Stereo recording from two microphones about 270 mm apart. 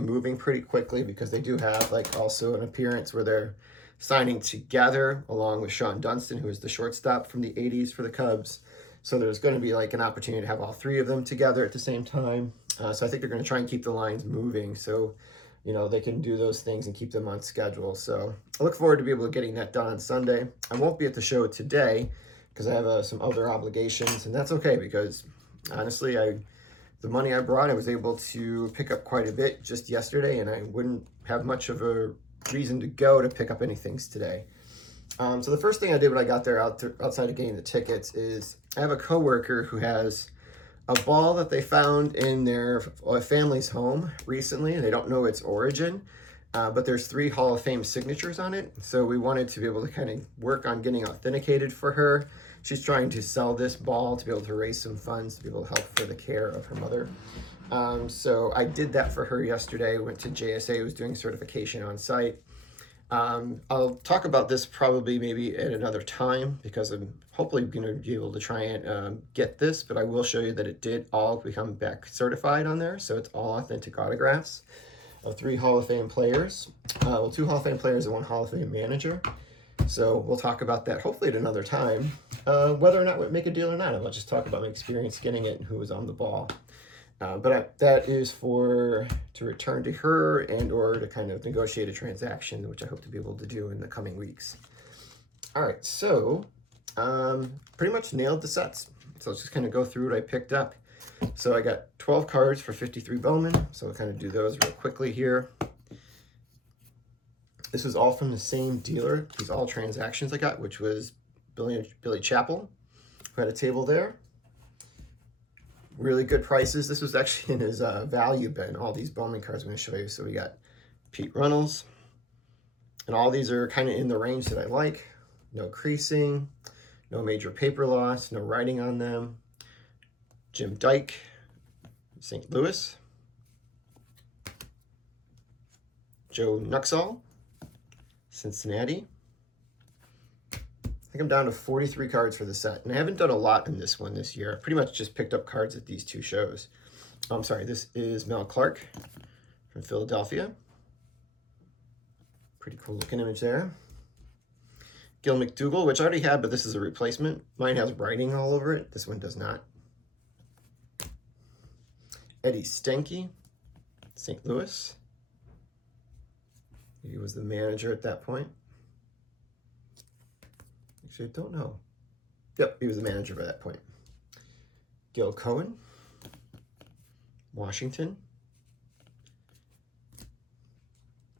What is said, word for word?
moving pretty quickly because they do have like also an appearance where they're signing together along with Sean Dunston, who is the shortstop from the eighties for the Cubs. So there's going to be like an opportunity to have all three of them together at the same time. Uh, so I think they're going to try and keep the lines moving so, you know, they can do those things and keep them on schedule. So I look forward to be able to getting that done on Sunday. I won't be at the show today because I have uh, some other obligations, and that's okay because honestly, I the money I brought, I was able to pick up quite a bit just yesterday, and I wouldn't have much of a reason to go to pick up any things today. Um, so the first thing I did when I got there out th- outside of getting the tickets is I have a coworker who has a ball that they found in their family's home recently, and they don't know its origin, uh, but there's three Hall of Fame signatures on it. So we wanted to be able to kind of work on getting authenticated for her. She's trying to sell this ball to be able to raise some funds to be able to help for the care of her mother. Um, so I did that for her yesterday. Went to J S A, who was doing certification on site. Um, I'll talk about this probably maybe at another time because I'm hopefully going to be able to try and um, get this, but I will show you that it did all become back certified on there. So it's all authentic autographs of three Hall of Fame players. Uh, well, two Hall of Fame players and one Hall of Fame manager. So we'll talk about that hopefully at another time. Uh, whether or not we make a deal or not, I'll just talk about my experience getting it and who was on the ball. Uh, but I, that is for to return to her and or to kind of negotiate a transaction, which I hope to be able to do in the coming weeks. All right, so um, pretty much nailed the sets. So let's just kind of go through what I picked up. So I got twelve cards for fifty-three Bowman. So I'll kind of do those real quickly here. This is all from the same dealer. These all transactions I got, which was Billy, Billy Chappell, who had a table there. Really good prices. This was actually in his uh, value bin, all these Bowman cards I'm going to show you. So we got Pete Runnels, and all these are kind of in the range that I like. No creasing, no major paper loss, no writing on them. Jim Dyke, Saint Louis. Joe Nuxhall, Cincinnati. I think I'm down to forty-three cards for the set, and I haven't done a lot in this one this year. I pretty much just picked up cards at these two shows. Oh, I'm sorry, this is Mel Clark from Philadelphia. Pretty cool looking image there. Gil McDougall, which I already had, but this is a replacement. Mine has writing all over it. This one does not. Eddie Stenke, Saint Louis. He was the manager at that point. Actually, I don't know. Yep, he was the manager by that point. Gil Cohen, Washington.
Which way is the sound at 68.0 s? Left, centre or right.
Centre.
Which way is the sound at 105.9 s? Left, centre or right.
Centre.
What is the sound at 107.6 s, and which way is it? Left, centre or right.
Speech, centre.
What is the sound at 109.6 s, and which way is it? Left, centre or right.
Speech, centre.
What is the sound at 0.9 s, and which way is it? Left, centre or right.
Speech, centre.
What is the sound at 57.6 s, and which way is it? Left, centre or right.
Speech, centre.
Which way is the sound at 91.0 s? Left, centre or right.
Centre.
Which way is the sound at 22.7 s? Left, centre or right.
Centre.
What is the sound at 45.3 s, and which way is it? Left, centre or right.
Speech, centre.